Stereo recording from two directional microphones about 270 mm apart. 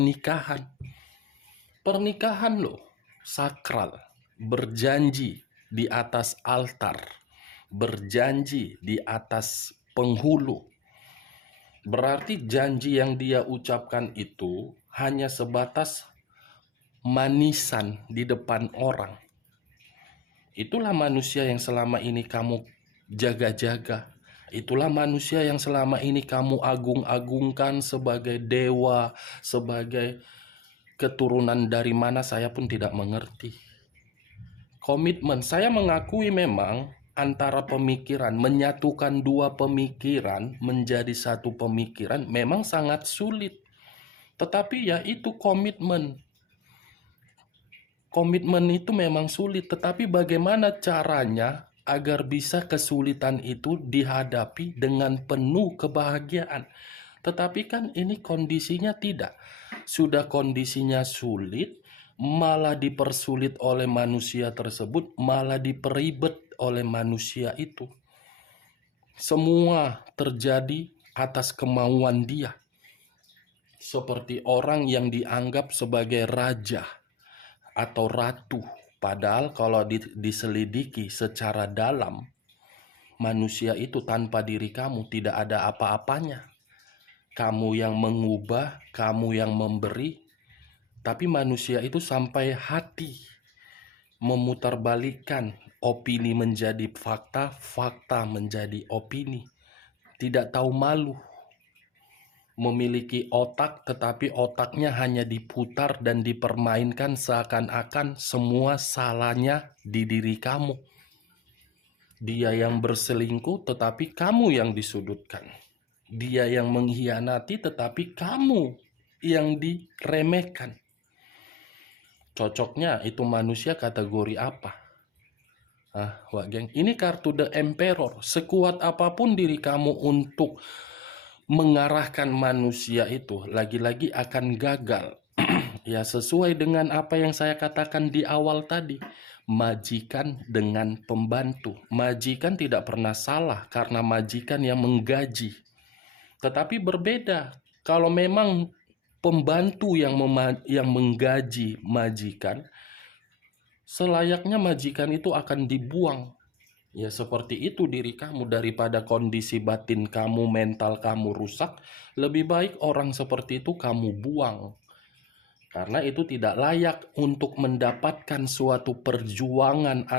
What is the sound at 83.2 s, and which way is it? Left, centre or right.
Speech, left.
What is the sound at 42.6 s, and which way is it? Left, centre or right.
Speech, left.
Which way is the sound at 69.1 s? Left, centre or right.
Left.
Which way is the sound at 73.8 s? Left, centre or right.
Left.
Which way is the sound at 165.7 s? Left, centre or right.
Left.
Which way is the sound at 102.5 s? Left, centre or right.
Left.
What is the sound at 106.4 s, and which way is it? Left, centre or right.
Speech, left.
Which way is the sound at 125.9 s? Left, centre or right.
Left.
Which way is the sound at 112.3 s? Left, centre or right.
Left.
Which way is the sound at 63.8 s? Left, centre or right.
Left.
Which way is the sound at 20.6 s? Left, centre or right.
Left.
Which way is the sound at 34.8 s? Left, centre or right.
Left.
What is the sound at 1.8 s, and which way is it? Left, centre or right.
Speech, left.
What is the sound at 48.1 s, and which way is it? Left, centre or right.
Speech, left.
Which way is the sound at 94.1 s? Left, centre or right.
Left.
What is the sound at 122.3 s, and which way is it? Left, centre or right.
Speech, left.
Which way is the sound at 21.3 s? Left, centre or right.
Left.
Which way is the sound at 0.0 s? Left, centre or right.
Left.